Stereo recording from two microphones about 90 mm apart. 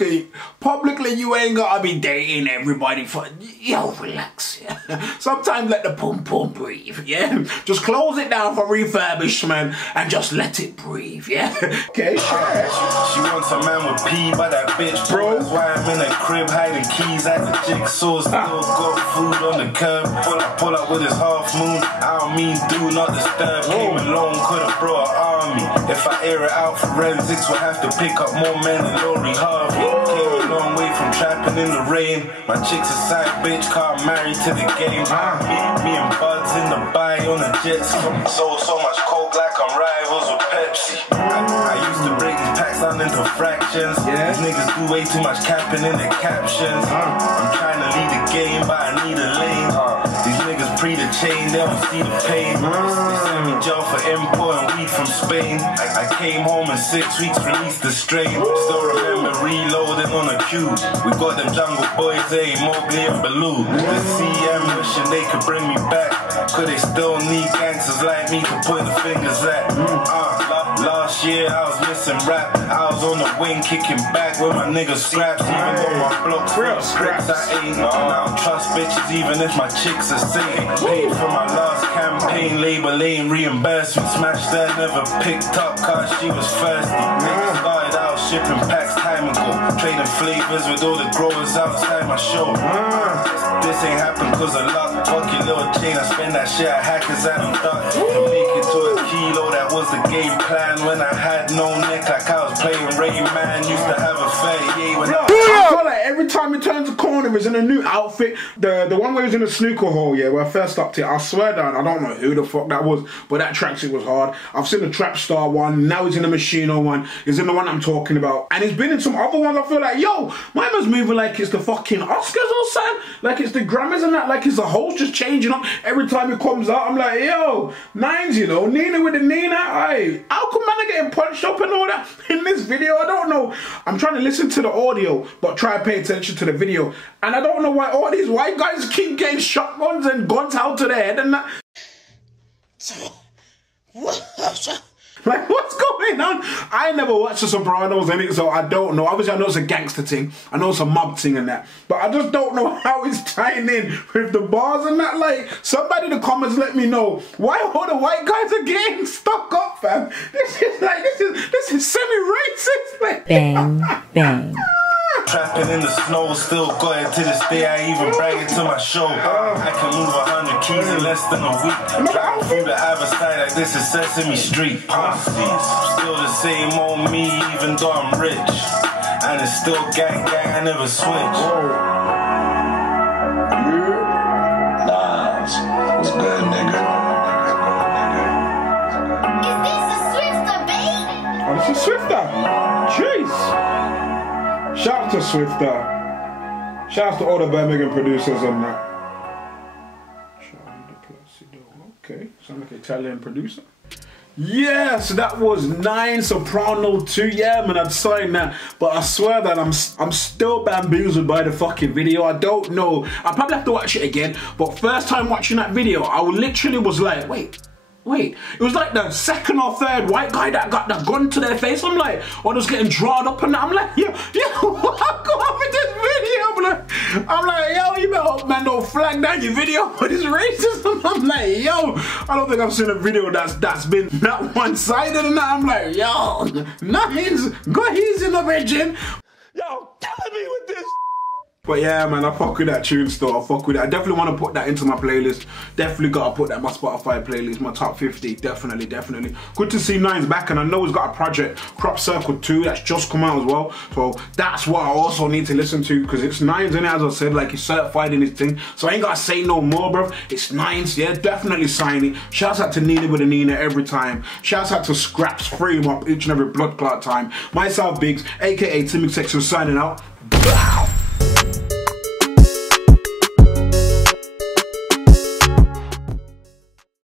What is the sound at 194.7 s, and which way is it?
Speech, centre (ahead or behind).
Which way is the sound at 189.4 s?
60° left (ahead or behind).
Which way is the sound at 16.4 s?
55° left (ahead or behind).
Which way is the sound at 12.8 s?
55° left (ahead or behind).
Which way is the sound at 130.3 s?
Centre (ahead or behind).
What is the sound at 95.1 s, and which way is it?
Music, 60° left (ahead or behind).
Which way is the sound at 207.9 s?
Centre (ahead or behind).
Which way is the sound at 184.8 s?
60° left (ahead or behind).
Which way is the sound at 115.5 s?
5° right (ahead or behind).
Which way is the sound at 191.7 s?
5° right (ahead or behind).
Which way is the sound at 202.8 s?
10° right (ahead or behind).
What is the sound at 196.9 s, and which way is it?
A man's voice, 5° right (ahead or behind).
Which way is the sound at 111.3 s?
Centre (ahead or behind).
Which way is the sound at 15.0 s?
10° left (ahead or behind).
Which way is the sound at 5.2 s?
5° left (ahead or behind).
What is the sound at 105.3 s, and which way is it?
Speech, centre (ahead or behind).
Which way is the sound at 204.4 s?
5° left (ahead or behind).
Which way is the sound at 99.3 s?
60° left (ahead or behind).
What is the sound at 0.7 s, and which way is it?
Speech, centre (ahead or behind).